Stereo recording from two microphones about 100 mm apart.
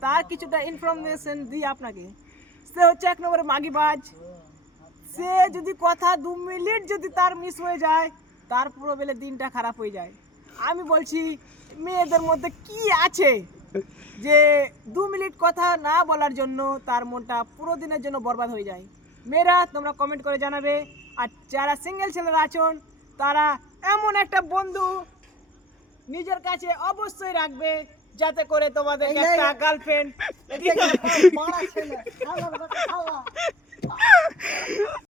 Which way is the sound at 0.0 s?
25° right (ahead or behind).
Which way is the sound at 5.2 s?
25° right (ahead or behind).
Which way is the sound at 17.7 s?
30° right (ahead or behind).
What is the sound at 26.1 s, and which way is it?
A woman's voice, 30° left (ahead or behind).